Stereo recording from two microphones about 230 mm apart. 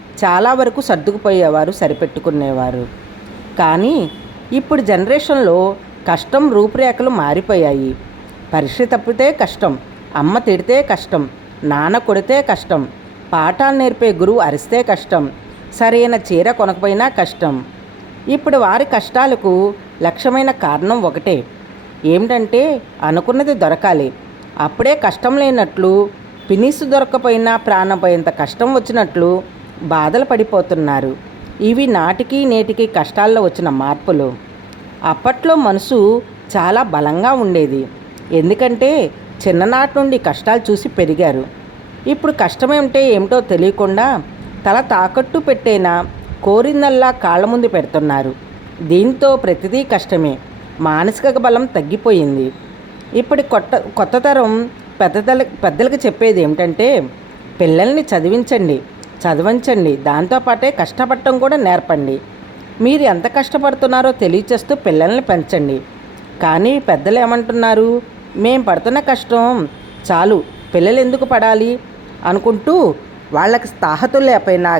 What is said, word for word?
చాలా వరకు సర్దుకుపోయేవారు, సరిపెట్టుకునేవారు. కానీ ఇప్పుడు జనరేషన్లో కష్టం రూపురేఖలు మారిపోయాయి. పరీక్ష తప్పితే కష్టం, అమ్మ తిడితే కష్టం, నాన్న కొడితే కష్టం, పాఠాలు నేర్పే గురువు అరిస్తే కష్టం, సరైన చీర కొనకపోయినా కష్టం. ఇప్పుడు వారి కష్టాలకు లక్ష్యమైన కారణం ఒకటే, ఏమిటంటే అనుకున్నది దొరకాలి. అప్పుడే కష్టం లేనట్లు, పినిసు దొరకపోయినా ప్రాణపోయేంత కష్టం వచ్చినట్లు బాధలు పడిపోతున్నారు. ఇవి నాటికి నేటికి కష్టాల్లో వచ్చిన మార్పులు. అప్పట్లో మనసు చాలా బలంగా ఉండేది, ఎందుకంటే చిన్ననాటి నుండి కష్టాలు చూసి పెరిగారు. ఇప్పుడు కష్టమేమిటే ఏమిటో తెలియకుండా తల తాకట్టు పెట్టేనా కోరిందల్లా కాళ్ళ ముందు పెడుతున్నారు. దీంతో ప్రతిదీ కష్టమే. మానసిక బలం తగ్గిపోయింది. ఇప్పుడు కొత్త కొత్త తరం పెద్దల పెద్దలకు చెప్పేది ఏమిటంటే, పిల్లల్ని చదివించండి, చదివించండి, దాంతోపాటే కష్టపడటం కూడా నేర్పండి. మీరు ఎంత కష్టపడుతున్నారో తెలియచేస్తూ పిల్లల్ని పెంచండి. కానీ పెద్దలు ఏమంటున్నారు, మేము పడుతున్న కష్టం చాలు, పిల్లలు ఎందుకు పడాలి అనుకుంటూ వాళ్ళకి తాహతు లేకపోయినా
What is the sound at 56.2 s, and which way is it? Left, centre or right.
Speech, centre.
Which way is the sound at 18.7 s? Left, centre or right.
Centre.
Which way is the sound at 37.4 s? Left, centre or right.
Centre.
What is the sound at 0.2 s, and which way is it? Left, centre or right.
A woman's voice, centre.